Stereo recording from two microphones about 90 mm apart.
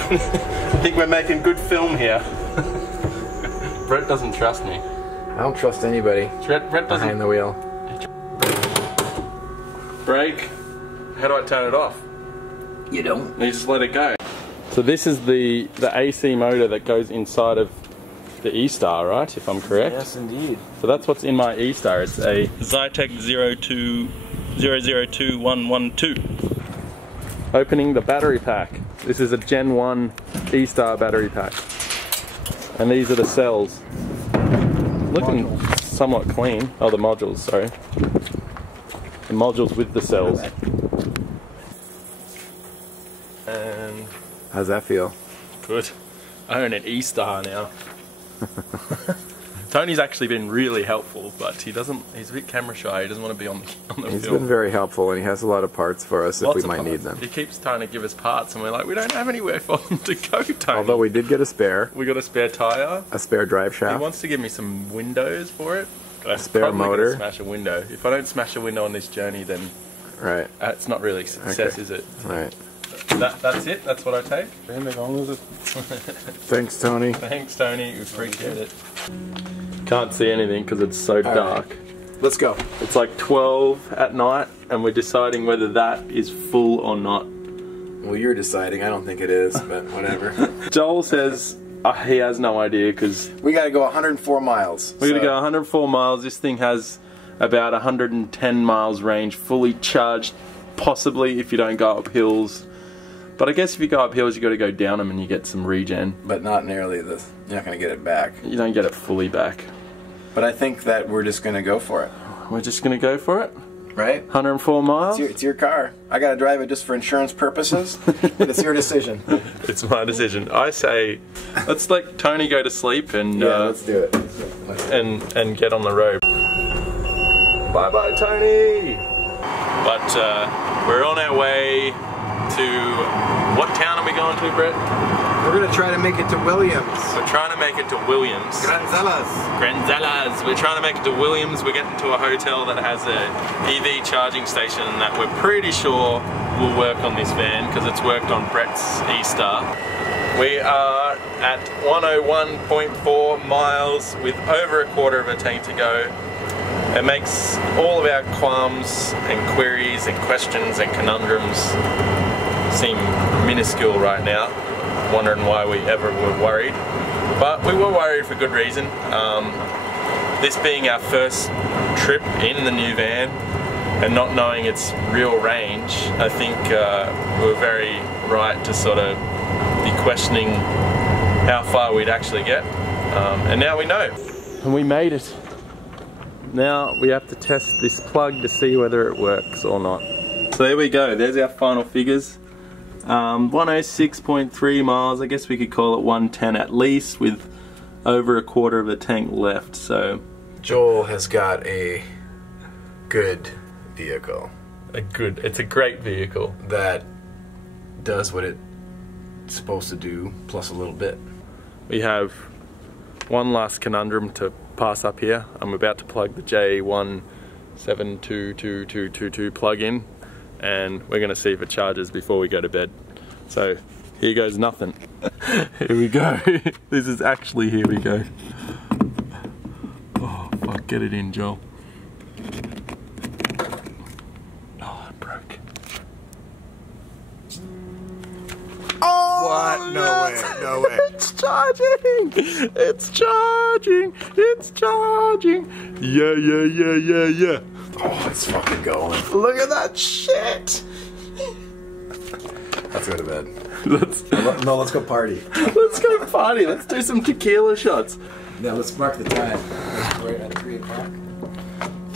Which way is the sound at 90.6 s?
15° left (ahead or behind).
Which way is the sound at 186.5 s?
10° left (ahead or behind).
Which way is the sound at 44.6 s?
10° left (ahead or behind).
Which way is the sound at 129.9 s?
5° left (ahead or behind).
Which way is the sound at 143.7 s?
Centre (ahead or behind).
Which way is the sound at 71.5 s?
15° right (ahead or behind).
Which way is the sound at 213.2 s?
20° left (ahead or behind).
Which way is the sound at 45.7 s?
5° right (ahead or behind).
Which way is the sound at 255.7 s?
5° left (ahead or behind).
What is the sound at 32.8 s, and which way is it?
Speech, 20° left (ahead or behind).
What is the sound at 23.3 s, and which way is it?
Speech, 30° right (ahead or behind).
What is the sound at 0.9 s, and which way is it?
Speech, 15° left (ahead or behind).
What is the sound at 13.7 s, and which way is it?
Speech, 90° left.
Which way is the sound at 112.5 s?
25° left (ahead or behind).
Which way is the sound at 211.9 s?
5° left (ahead or behind).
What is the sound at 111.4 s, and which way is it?
Speech, centre (ahead or behind).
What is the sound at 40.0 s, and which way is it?
Speech, 15° left (ahead or behind).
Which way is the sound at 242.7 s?
10° left (ahead or behind).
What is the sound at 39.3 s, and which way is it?
Speech, 15° right (ahead or behind).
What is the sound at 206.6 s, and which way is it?
Speech, centre (ahead or behind).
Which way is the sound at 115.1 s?
70° left (ahead or behind).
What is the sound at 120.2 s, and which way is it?
Speech, 10° left (ahead or behind).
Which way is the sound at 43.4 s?
15° right (ahead or behind).